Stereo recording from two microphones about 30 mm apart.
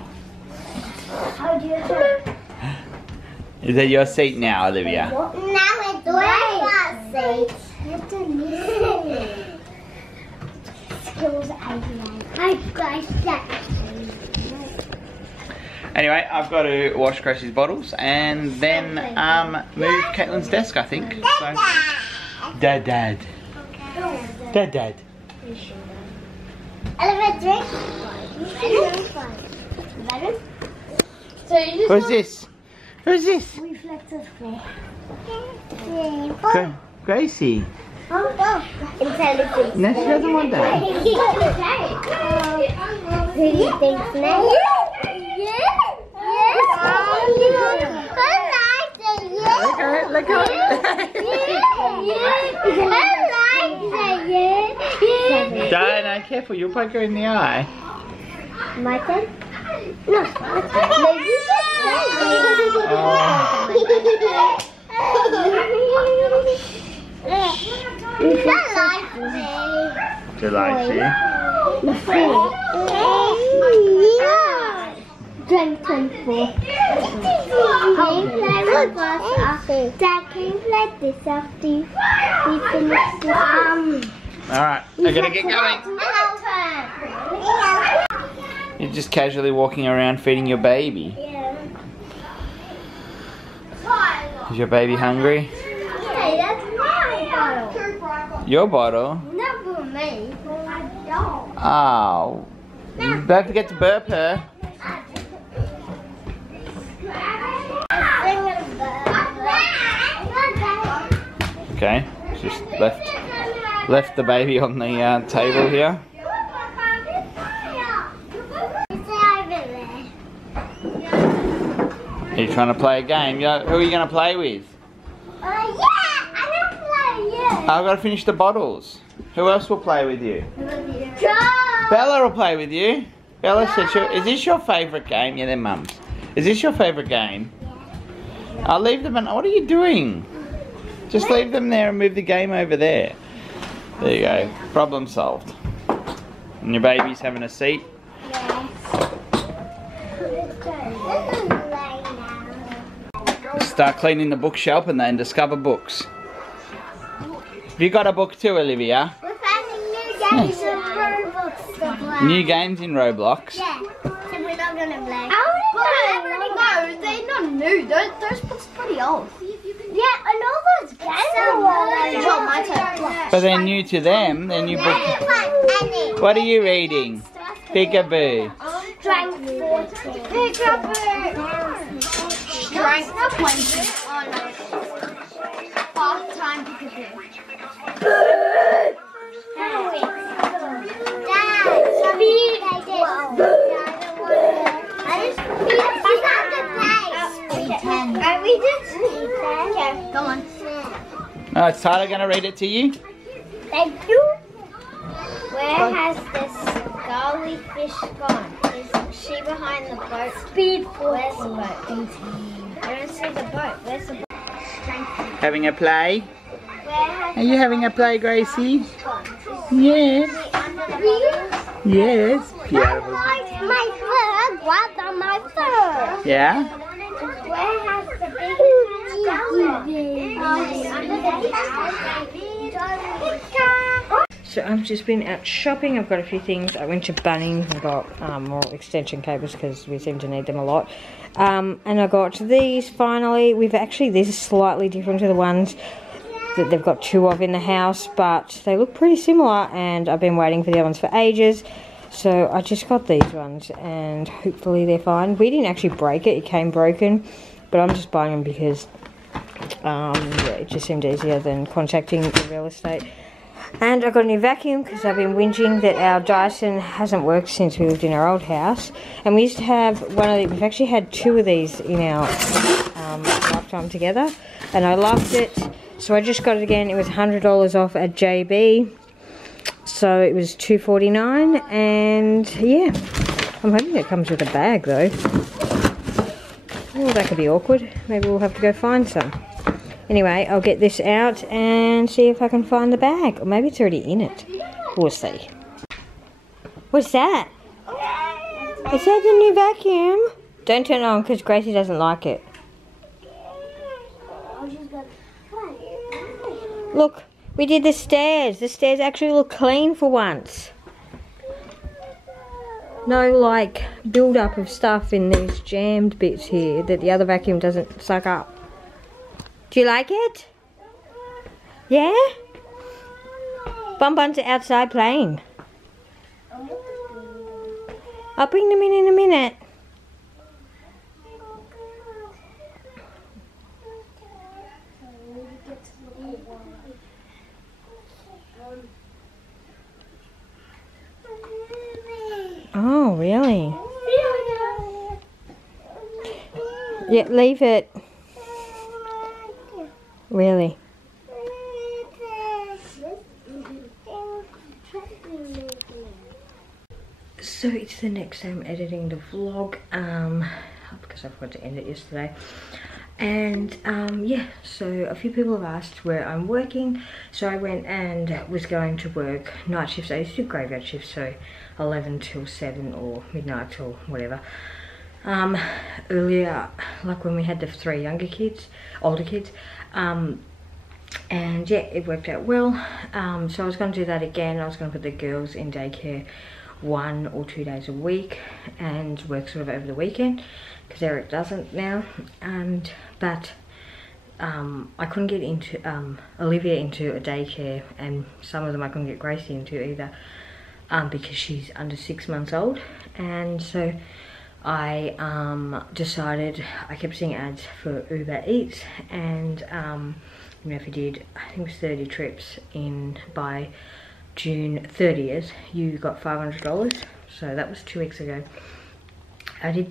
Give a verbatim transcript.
How do you do it? Is that your seat now, Olivia? Now it's my seat. You have to listen. Skills idea. I've got that. Anyway, I've got to wash Gracie's bottles and then um, move Caitlin's desk, I think. So, Dad, Dad. Okay. Dad, Dad. Eleven, Eleven. So you just Who's this? Who's this? Reflective floor. Gra Gracie. Oh, oh. Intelligence. No, she doesn't want that. Who do you think's next? Look at it, look at it. Diana, careful, you'll poke her in the eye. My turn? No. Do you like Drink twenty-four. Can you play with us? Dad, can you play this after you finish this? Um, Alright, I'm gonna get going. You're just casually walking around feeding your baby. Yeah. Is your baby hungry? Yeah, that's my bottle. Your bottle? Not for me, for my dog. Oh. Don't forget to burp her. Okay, just left left the baby on the uh, table here. Are you trying to play a game? Who are you going to play with? Uh, yeah, I'm going to play, yeah. I've got to finish the bottles. Who else will play with you? John. Bella will play with you. Bella said, she, is this your favourite game? Yeah, they're mums. Is this your favourite game? Yeah. I'll leave them in. What are you doing? Just leave them there and move the game over there. There you go. Problem solved. And your baby's having a seat? Yes. Start cleaning the bookshelf and then discover books. Have you got a book too, Olivia? We're finding new games in Roblox to play. New games in Roblox? Yeah. So we're not going to play. No, they're not new. Those, those books are pretty old. Yeah, I know those games are my turn. But they're new to them. They're new books. What are you reading? Peekaboo. Strength fourteen. Peekaboo. Strength twenty. Oh no. Bath time Peekaboo. Dad, speed. I just speed. ten. Are we just okay, go on. Oh, is Tyler going to read it to you? Thank you. Where has this scaly fish gone? Is she behind the boat? Speed. Where's the boat? I don't see the boat. Where's the boat? Having a play? Are you having a play, Gracie? Yes. Yes. Beautiful. My fur. What on my fur? Yeah? Where has the baby? So I've just been out shopping. I've got a few things. I went to Bunnings and got um, more extension cables because we seem to need them a lot. Um, and I got these finally. We've actually, these are slightly different to the ones that they've got two of in the house, but they look pretty similar, and I've been waiting for the other ones for ages. So I just got these ones, and hopefully they're fine. We didn't actually break it, it came broken, but I'm just buying them because um, yeah, it just seemed easier than contacting the real estate. And I got a new vacuum because I've been whinging that our Dyson hasn't worked since we lived in our old house. And we used to have one of these, we've actually had two of these in our um, lifetime together, and I loved it. So I just got it again. It was one hundred dollars off at J B. So it was two forty-nine, and yeah, I'm hoping it comes with a bag though. Oh, that could be awkward. Maybe we'll have to go find some. Anyway, I'll get this out and see if I can find the bag. Or maybe it's already in it. We'll see. What's that? Is that the new vacuum? Don't turn it on because Gracie doesn't like it. Look, we did the stairs. The stairs actually look clean for once. No, like, build-up of stuff in these jammed bits here that the other vacuum doesn't suck up. Do you like it? Yeah? Bun Bun's outside playing. I'll bring them in in a minute. Oh, really? Yeah, leave it. Really? So it's the next day I'm editing the vlog, um, because I forgot to end it yesterday. And um, yeah, so a few people have asked where I'm working. So I went and was going to work night shifts. I used to do graveyard shifts, so eleven till seven or midnight till whatever. Um, earlier, like when we had the three younger kids, older kids, um, and yeah, it worked out well. Um, so I was going to do that again. I was going to put the girls in daycare one or two days a week and work sort of over the weekend because Eric doesn't now. And but um, I couldn't get into um, Olivia into a daycare, and some of them I couldn't get Gracie into either um, because she's under six months old. And so I um, decided, I kept seeing ads for Uber Eats, and um, you know, if you did, I think it was thirty trips in by June thirtieth, you got five hundred dollars. So that was two weeks ago. I did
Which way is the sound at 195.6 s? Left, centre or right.
Centre.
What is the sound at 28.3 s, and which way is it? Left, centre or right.
Speech, right.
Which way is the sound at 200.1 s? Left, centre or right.
Centre.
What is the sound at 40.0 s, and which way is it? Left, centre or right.
A child's voice, centre.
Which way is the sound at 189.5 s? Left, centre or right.
Centre.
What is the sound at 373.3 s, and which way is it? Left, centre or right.
Speech, centre.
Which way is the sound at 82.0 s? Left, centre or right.
Centre.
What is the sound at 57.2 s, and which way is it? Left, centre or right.
Speech, left.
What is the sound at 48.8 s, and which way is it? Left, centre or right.
Child singing, centre.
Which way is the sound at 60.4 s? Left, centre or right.
Centre.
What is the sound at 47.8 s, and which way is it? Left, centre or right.
Children playing, right.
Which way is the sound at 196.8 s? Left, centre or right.
Centre.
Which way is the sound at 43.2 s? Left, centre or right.
Right.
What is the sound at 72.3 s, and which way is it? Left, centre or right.
A child's voice, centre.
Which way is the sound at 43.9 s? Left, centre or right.
Centre.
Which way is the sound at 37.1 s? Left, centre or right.
Left.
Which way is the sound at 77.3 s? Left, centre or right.
Centre.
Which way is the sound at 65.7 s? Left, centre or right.
Right.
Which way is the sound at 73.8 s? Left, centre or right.
Right.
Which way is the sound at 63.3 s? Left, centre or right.
Centre.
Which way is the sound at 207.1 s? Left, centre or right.
Centre.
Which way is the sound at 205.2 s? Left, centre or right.
Centre.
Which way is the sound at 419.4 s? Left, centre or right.
Centre.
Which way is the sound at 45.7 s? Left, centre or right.
Centre.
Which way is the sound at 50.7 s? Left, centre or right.
Left.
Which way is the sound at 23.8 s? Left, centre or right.
Centre.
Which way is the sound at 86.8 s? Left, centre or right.
Centre.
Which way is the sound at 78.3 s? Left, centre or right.
Right.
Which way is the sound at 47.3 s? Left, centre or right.
Right.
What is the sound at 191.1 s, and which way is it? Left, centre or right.
Children playing, centre.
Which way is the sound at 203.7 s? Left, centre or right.
Right.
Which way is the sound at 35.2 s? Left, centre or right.
Centre.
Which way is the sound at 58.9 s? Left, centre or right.
Centre.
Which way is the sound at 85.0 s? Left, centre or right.
Left.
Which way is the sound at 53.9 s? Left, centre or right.
Centre.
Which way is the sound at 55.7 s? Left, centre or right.
Centre.